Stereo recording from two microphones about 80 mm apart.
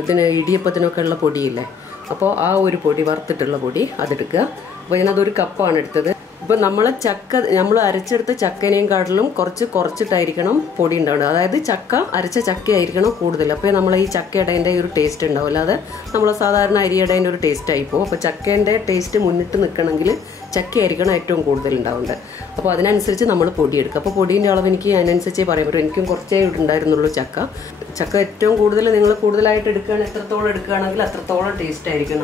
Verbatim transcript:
ഇതിന് ഇടിയപ്പത്തിനൊക്കെ ഉള്ള പൊടിയില്ലേ, അപ്പോൾ ആ ഒരു പൊടി വറുത്തിട്ടുള്ള പൊടി അതെടുക്കുക. അപ്പോൾ ഞാനതൊരു കപ്പാണ് എടുത്തത്. ഇപ്പോൾ നമ്മളെ ചക്ക നമ്മൾ അരച്ചെടുത്ത ചക്കനെയും കാട്ടിലും കുറച്ച് കുറച്ചിട്ടായിരിക്കണം പൊടി ഉണ്ടാവുന്നത്. അതായത് ചക്ക അരച്ച ചക്കയായിരിക്കണം കൂടുതൽ. അപ്പോൾ നമ്മൾ ഈ ചക്കയടേൻ്റെ ഒരു ടേസ്റ്റ് ഉണ്ടാവും, അല്ലാതെ നമ്മൾ സാധാരണ അരിയടേൻ്റെ ഒരു ടേസ്റ്റ് ആയിപ്പോവും. അപ്പോൾ ചക്കേൻ്റെ ടേസ്റ്റ് മുന്നിട്ട് നിൽക്കണമെങ്കിൽ ചക്കയായിരിക്കണം ഏറ്റവും കൂടുതൽ ഉണ്ടാവുന്നത്. അപ്പോൾ അതിനനുസരിച്ച് നമ്മൾ പൊടിയെടുക്കുക. അപ്പോൾ പൊടീൻ്റെ അളവ് എനിക്ക് അതിനനുസരിച്ചേ പറയാൻ പറ്റും. എനിക്കും കുറച്ചേ ഉണ്ടായിരുന്നുള്ളൂ ചക്ക. ചക്ക ഏറ്റവും കൂടുതൽ നിങ്ങൾ കൂടുതലായിട്ട് എടുക്കുകയാണെങ്കിൽ എത്രത്തോളം എടുക്കുകയാണെങ്കിൽ അത്രത്തോളം ടേസ്റ്റ് ആയിരിക്കണം.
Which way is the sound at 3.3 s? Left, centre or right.
Left.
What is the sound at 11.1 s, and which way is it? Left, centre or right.
Speech, left.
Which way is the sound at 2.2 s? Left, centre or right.
Right.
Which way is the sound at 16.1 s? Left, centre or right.
Left.